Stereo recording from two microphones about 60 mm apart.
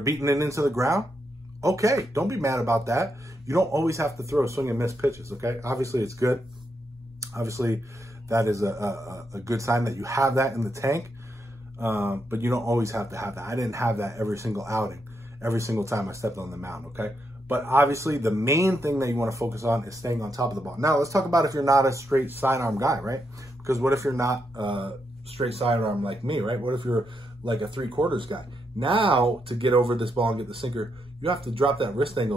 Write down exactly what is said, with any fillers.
beating it into the ground, okay, don't be mad about that. You don't always have to throw swing and miss pitches, okay? Obviously, it's good. Obviously, that is a, a, a good sign that you have that in the tank, um, but you don't always have to have that. I didn't have that every single outing, every single time I stepped on the mound, okay? But obviously, the main thing that you want to focus on is staying on top of the ball. Now, let's talk about if you're not a straight sidearm guy, right? Because what if you're not uh, straight sidearm like me, right? What if you're like a three-quarters guy? Now, to get over this ball and get the sinker, you have to drop that wrist angle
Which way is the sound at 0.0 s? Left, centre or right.
Right.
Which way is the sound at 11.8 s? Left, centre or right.
Right.